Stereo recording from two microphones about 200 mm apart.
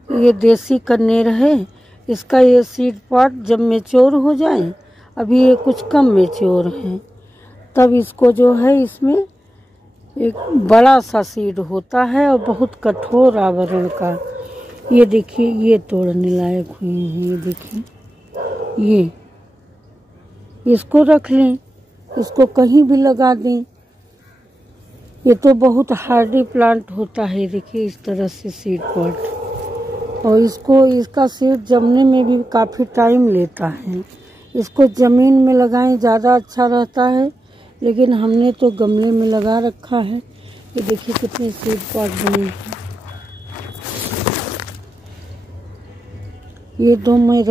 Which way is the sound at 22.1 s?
20° right (ahead or behind).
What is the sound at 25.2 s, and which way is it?
Speech, 15° right (ahead or behind).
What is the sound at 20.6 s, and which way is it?
Speech, 10° right (ahead or behind).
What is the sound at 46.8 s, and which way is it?
Speech, 20° right (ahead or behind).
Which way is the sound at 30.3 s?
20° right (ahead or behind).